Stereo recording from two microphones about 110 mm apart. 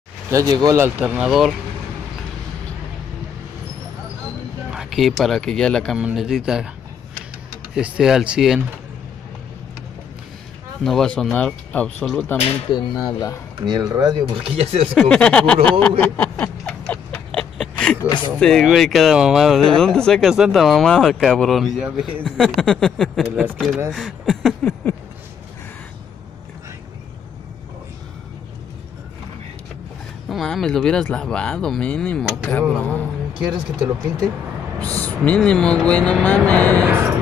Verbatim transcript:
Ya llegó el alternador aquí para que ya la camionetita esté al cien. No va a sonar absolutamente nada. Ni el radio, porque ya se desconfiguró, güey. Este güey, cada mamada. ¿De dónde sacas tanta mamada, cabrón? Pues ya ves, güey. ¿De las quedas? No mames, lo hubieras lavado mínimo, cabrón. ¿Quieres que te lo pinte? Pues mínimo, güey, no mames.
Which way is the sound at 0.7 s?
15° right (ahead or behind).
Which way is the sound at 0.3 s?
35° right (ahead or behind).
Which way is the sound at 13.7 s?
35° right (ahead or behind).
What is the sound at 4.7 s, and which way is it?
Speech, centre (ahead or behind).